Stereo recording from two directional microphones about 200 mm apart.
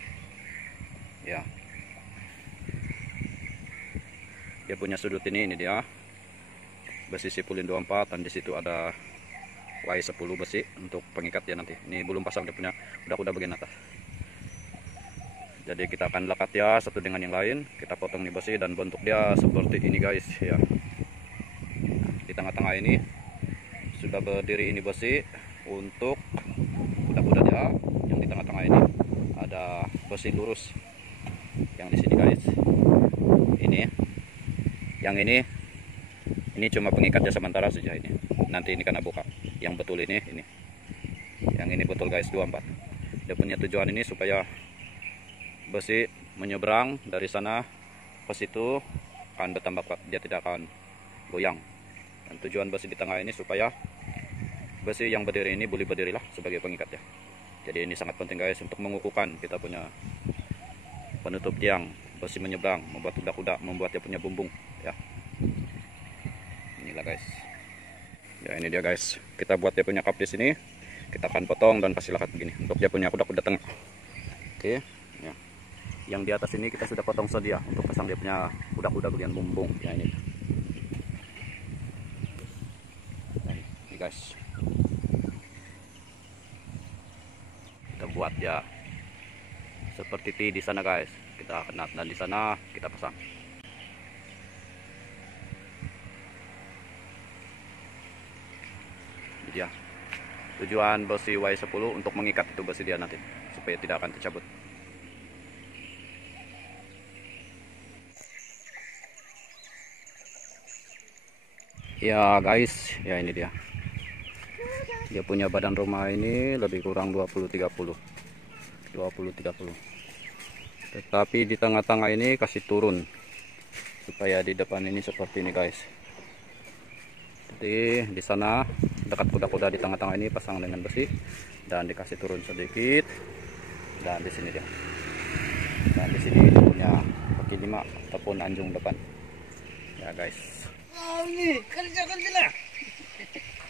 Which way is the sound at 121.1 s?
15° left (ahead or behind).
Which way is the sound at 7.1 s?
5° left (ahead or behind).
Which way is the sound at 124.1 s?
20° left (ahead or behind).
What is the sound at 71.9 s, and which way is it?
Speech, centre (ahead or behind).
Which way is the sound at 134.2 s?
50° right (ahead or behind).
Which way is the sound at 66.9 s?
5° left (ahead or behind).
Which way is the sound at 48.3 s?
5° left (ahead or behind).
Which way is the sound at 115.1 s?
15° left (ahead or behind).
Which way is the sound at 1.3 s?
10° left (ahead or behind).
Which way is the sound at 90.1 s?
Centre (ahead or behind).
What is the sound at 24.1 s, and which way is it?
Speech, 5° left (ahead or behind).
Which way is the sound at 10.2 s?
Centre (ahead or behind).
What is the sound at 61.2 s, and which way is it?
Speech, 5° left (ahead or behind).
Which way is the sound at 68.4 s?
Centre (ahead or behind).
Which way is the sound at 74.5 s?
Centre (ahead or behind).